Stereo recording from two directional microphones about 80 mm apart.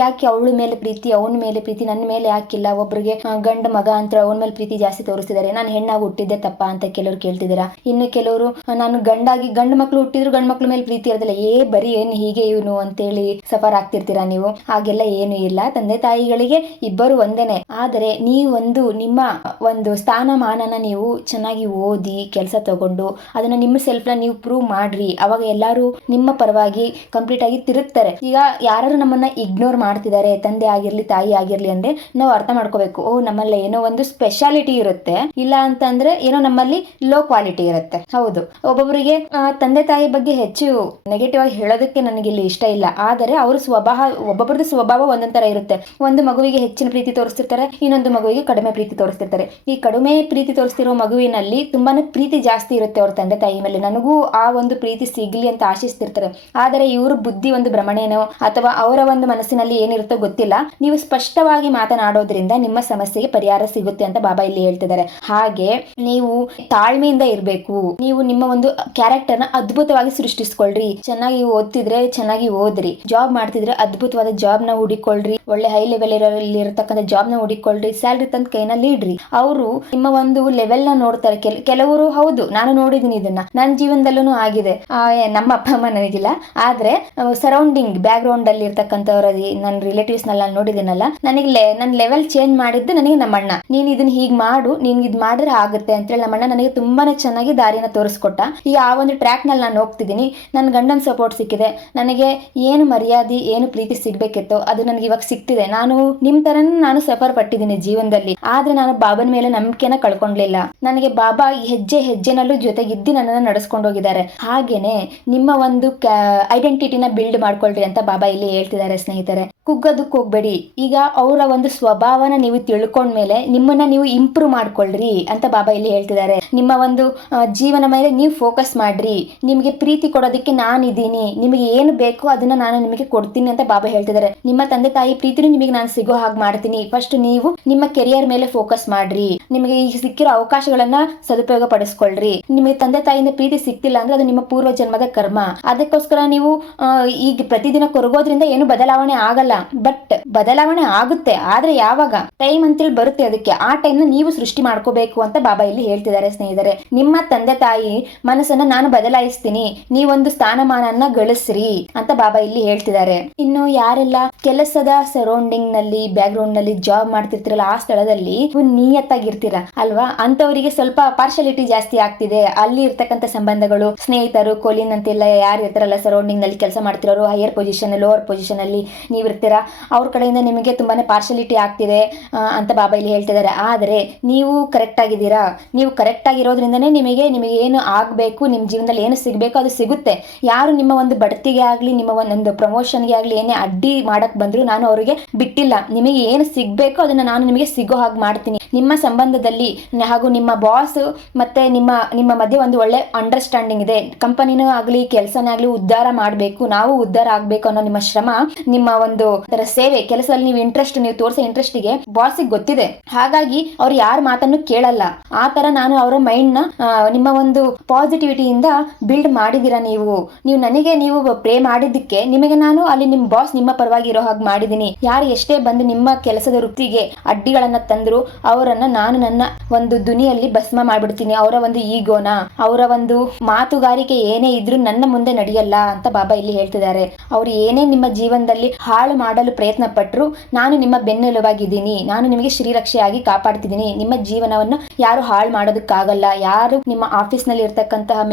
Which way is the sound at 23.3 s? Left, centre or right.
Left.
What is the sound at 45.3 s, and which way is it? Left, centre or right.
Speech, left.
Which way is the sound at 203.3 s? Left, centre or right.
Left.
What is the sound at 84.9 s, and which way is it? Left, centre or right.
A woman's voice, left.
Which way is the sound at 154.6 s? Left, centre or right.
Left.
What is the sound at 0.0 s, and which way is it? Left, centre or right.
Speech, left.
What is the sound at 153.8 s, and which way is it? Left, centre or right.
Speech, centre.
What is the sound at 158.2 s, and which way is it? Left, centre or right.
A woman's voice, left.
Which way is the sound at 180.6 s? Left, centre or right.
Left.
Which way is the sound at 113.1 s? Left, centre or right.
Left.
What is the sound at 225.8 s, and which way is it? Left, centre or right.
A woman's voice, left.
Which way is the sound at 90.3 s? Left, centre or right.
Left.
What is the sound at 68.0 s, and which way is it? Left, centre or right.
Speech, left.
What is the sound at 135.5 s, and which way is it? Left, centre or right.
A woman's voice, left.